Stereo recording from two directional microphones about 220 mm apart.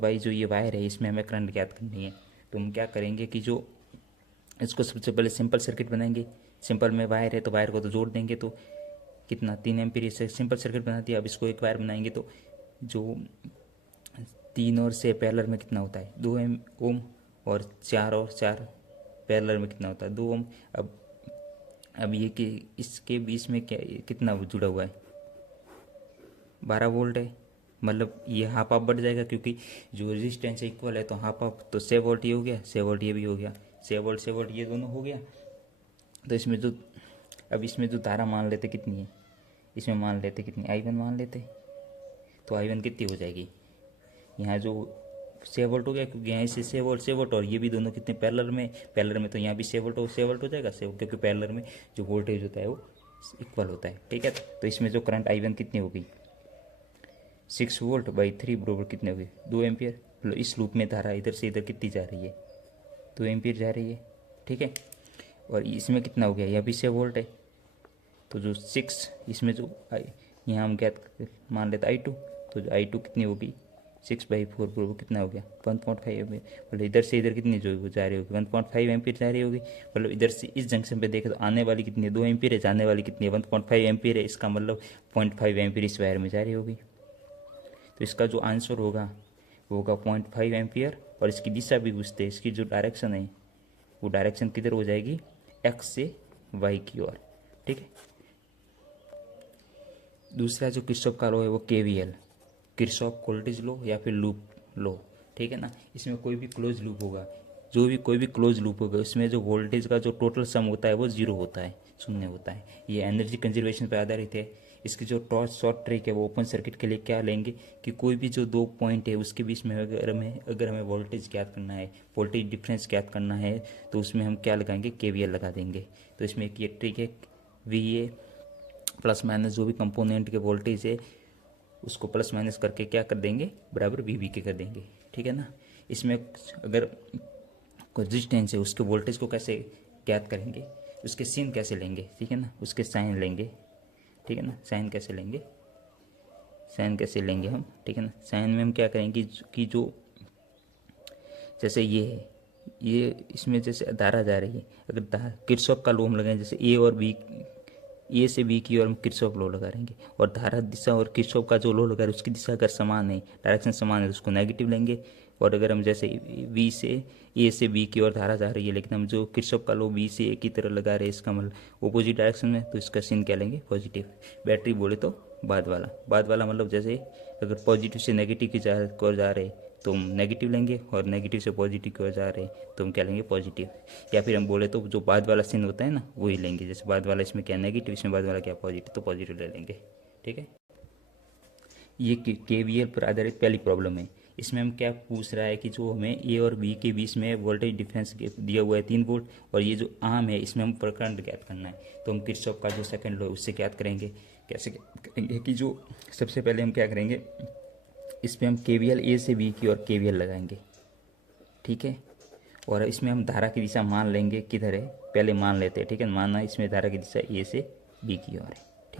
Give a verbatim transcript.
भाई जो ये वायर है इसमें हमें करंट ज्ञात करनी है। तो हम क्या करेंगे कि जो इसको सबसे पहले सिंपल सर्किट बनाएंगे। सिंपल में वायर है तो वायर को तो जोड़ देंगे, तो कितना तीन एम्पीयर से सिंपल सर्किट बना दिया। अब इसको एक वायर बनाएंगे तो जो तीन और से पैरेलल में कितना होता है दो एम ओम, और चार और चार पैरेलल में कितना होता है दो ओम। अब अब ये कि इसके बीच में क्या कितना जुड़ा हुआ है बारह वोल्ट है, मतलब ये हाफ हाफ बढ़ जाएगा क्योंकि जो रेजिस्टेंस इक्वल है तो हाफ हाफ, तो छः वोल्ट ये हो गया, छः वोल्ट ये भी हो गया, छः वोल्ट छः वोल्ट ये दोनों हो गया। तो इसमें जो अब इसमें जो धारा मान लेते कितनी है, इसमें मान लेते कितनी आई वन मान लेते, तो आई वन कितनी हो जाएगी यहाँ जो छः वोल्ट हो गया क्योंकि यहाँ से छः वोल्ट छः वोल्ट और ये भी दोनों कितने पैरेलल में पैरेलल में, तो यहाँ भी छः वोल्ट हो छः वोल्ट हो जाएगा छः, क्योंकि पैरेलल में जो वोल्टेज होता है वो इक्वल होता है। ठीक है, तो इसमें जो करंट आई वन कितनी होगी सिक्स वोल्ट बाई थ्री बराबर कितने हो गए दो एम्पियर। मतलब इस लूप में धारा इधर से इधर कितनी जा रही है दो एम्पियर जा रही है। ठीक है, और इसमें कितना हो गया यह भी छः वोल्ट है, तो जो सिक्स इसमें जो आई यहाँ हम क्या मान लेते आई टू, तो जो आई टू कितनी होगी सिक्स बाई फोर बराबर कितना हो गया वन पॉइंट फाइव एम्पियर। मतलब इधर से इधर कितनी जो जा रही होगी वन पॉइंट फाइव एम्पियर जा रही होगी। मतलब इधर से इस जंक्शन पे देखें तो आने वाली कितनी है दो एम्पियर है, जाने वाली कितनी है वन पॉइंट फाइव एम्पियर है। इसका मतलब पॉइंट फाइव एम्पियर इस वायर में जा रही होगी। तो इसका जो आंसर होगा वो होगा पॉइंट फाइव एम्पियर। और इसकी दिशा भी पूछते हैं, इसकी जो डायरेक्शन है वो डायरेक्शन किधर हो जाएगी एक्स से वाई की ओर। ठीक है, दूसरा जो किरचॉफ का लॉ है वो केवीएल, किरचॉफ वोल्टेज लॉ या फिर लूप लॉ। ठीक है ना, इसमें कोई भी क्लोज लूप होगा, जो भी कोई भी क्लोज लूप होगा उसमें जो वोल्टेज का जो टोटल सम होता है वो जीरो होता है, शून्य होता है। ये एनर्जी कंजर्वेशन पर आधारित है। इसकी जो टॉर्च शॉर्ट ट्रिक है वो ओपन सर्किट के लिए क्या लेंगे कि कोई भी जो दो पॉइंट है उसके बीच में अगर हमें अगर हमें वोल्टेज ज्ञात करना है, वोल्टेज डिफरेंस ज्ञात करना है, तो उसमें हम क्या लगाएंगे केवीएल लगा देंगे। तो इसमें एक ये ट्रिक है, वी ए प्लस माइनस जो भी कंपोनेंट के वोल्टेज है उसको प्लस माइनस करके क्या कर देंगे बराबर वी वी के कर देंगे। ठीक है ना, इसमें अगर कोई रेजिस्टेंस है उसके वोल्टेज को कैसे ज्ञात करेंगे, उसके साइन कैसे लेंगे। ठीक है ना, उसके साइन लेंगे। ठीक है ना, साइन कैसे लेंगे साइन कैसे लेंगे हम। ठीक है ना, साइन में हम क्या करेंगे कि जो जैसे ये है ये इसमें जैसे धारा जा रही है, अगर किरचॉफ का लॉ हम लगाएं जैसे ए और बी, ए से बी की ओर हम किरचॉफ लॉ लगा देंगे, और धारा दिशा और किरचॉफ का जो लॉ लगा रहे उसकी दिशा अगर समान है, डायरेक्शन समान है तो उसको नेगेटिव लेंगे। और अगर हम जैसे वी से ए से बी की ओर धारा जा रही है लेकिन हम जो किरचॉफ का लॉ बी से ए की तरह लगा रहे हैं इसका मतलब ओपोजिट डायरेक्शन में, तो इसका साइन क्या लेंगे पॉजिटिव। बैटरी बोले तो बाद वाला बाद वाला मतलब जैसे अगर पॉजिटिव से नेगेटिव की ओर जा रहे तो हम नेगेटिव लेंगे, और नेगेटिव से पॉजिटिव की ओर जा रहे तो हम क्या लेंगे पॉजिटिव। या फिर हम बोले तो जो बाद वाला साइन होता है ना वही लेंगे, जैसे बाद वाला इसमें क्या नेगेटिव इसमें बाद वाला क्या पॉजिटिव, तो पॉजिटिव ले लेंगे। ठीक है, ये केवीएल पर आधारित पहली प्रॉब्लम है। इसमें हम क्या पूछ रहा है कि जो हमें ए और बी के बीच में वोल्टेज डिफरेंस दिया हुआ है तीन वोल्ट, और ये जो आम है इसमें हम करंट ज्ञात करना है। तो हम किरचॉफ का जो सेकंड लॉ है उससे ज्ञात करेंगे। कैसे करेंगे कि जो सबसे पहले हम क्या करेंगे इसमें हम केवीएल ए से बी की और केवीएल लगाएंगे। ठीक है, और इसमें हम धारा की दिशा मान लेंगे किधर है, पहले मान लेते हैं। ठीक है, माना इसमें धारा की दिशा ए से बी की ओर है।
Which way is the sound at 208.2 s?
40° right (ahead or behind).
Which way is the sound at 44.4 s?
35° right (ahead or behind).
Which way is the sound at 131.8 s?
35° right (ahead or behind).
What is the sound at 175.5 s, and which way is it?
Speech, 50° right (ahead or behind).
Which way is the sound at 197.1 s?
40° right (ahead or behind).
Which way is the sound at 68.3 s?
40° right (ahead or behind).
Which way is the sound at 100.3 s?
35° right (ahead or behind).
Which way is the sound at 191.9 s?
40° right (ahead or behind).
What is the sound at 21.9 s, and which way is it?
Speech, 40° right (ahead or behind).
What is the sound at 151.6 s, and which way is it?
Speech, 50° right (ahead or behind).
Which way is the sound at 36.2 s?
40° right (ahead or behind).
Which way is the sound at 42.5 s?
40° right (ahead or behind).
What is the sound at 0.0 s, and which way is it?
Speech, 40° right (ahead or behind).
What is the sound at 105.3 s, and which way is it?
Speech, 40° right (ahead or behind).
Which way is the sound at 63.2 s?
40° right (ahead or behind).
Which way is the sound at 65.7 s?
40° right (ahead or behind).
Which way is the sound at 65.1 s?
40° right (ahead or behind).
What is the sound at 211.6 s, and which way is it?
Speech, 40° right (ahead or behind).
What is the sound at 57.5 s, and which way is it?
Speech, 35° right (ahead or behind).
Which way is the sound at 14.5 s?
40° right (ahead or behind).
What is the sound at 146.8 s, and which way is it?
Speech, 40° right (ahead or behind).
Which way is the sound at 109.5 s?
45° right (ahead or behind).